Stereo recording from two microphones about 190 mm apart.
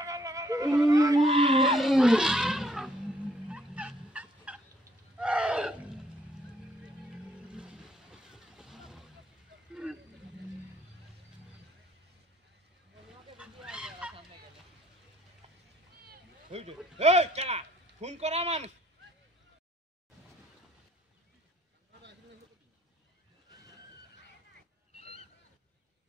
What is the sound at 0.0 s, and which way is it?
Child singing, 15° right (ahead or behind).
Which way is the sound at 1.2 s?
30° right (ahead or behind).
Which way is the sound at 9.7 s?
5° right (ahead or behind).